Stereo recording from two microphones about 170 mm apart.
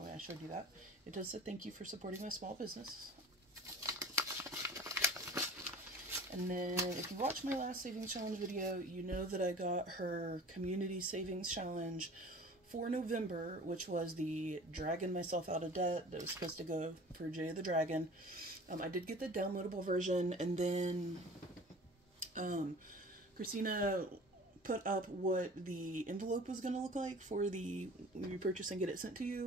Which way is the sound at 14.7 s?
45° right (ahead or behind).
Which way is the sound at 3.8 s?
20° right (ahead or behind).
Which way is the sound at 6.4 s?
55° right (ahead or behind).